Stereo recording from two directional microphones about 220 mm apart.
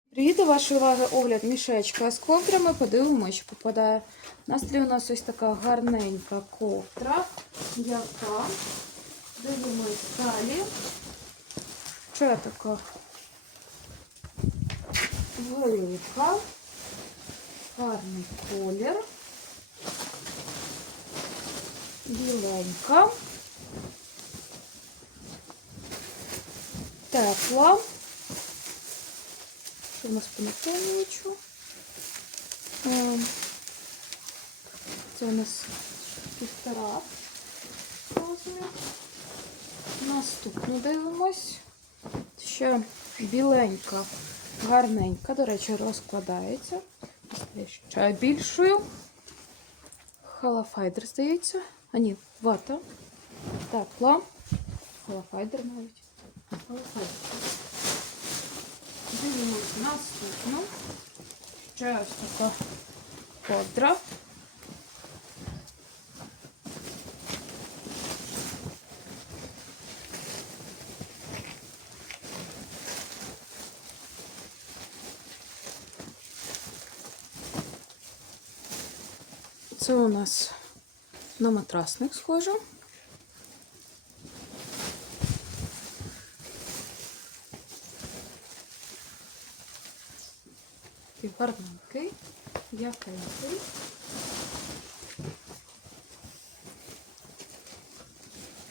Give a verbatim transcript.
Привіт, до вашої уваги огляд мішечка з ковдрами. Подивимося, що попадає. На столі у нас ось така гарненька ковдра. Яка? Дивимось далі. Ще така велика. Гарний колір. Біленька. Тепла. Що в нас по наповнювачу? Це у нас півтора розмір. Наступну дивимось. Ще біленька, гарненька, до речі, розкладається. Ще більшою. Халафайдер, здається. А ні, вата. Тепла. Халафайдер навіть. Халафайдер. Дивимось наступну. Ще ось така ковдра. Це у нас на матрасник схоже. І гарненький, якенький.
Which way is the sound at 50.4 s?
55° left (ahead or behind).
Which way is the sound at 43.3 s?
55° left (ahead or behind).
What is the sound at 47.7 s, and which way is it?
Speech, 60° left (ahead or behind).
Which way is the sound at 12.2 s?
55° left (ahead or behind).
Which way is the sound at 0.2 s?
30° left (ahead or behind).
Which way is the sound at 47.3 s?
25° left (ahead or behind).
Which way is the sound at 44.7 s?
45° left (ahead or behind).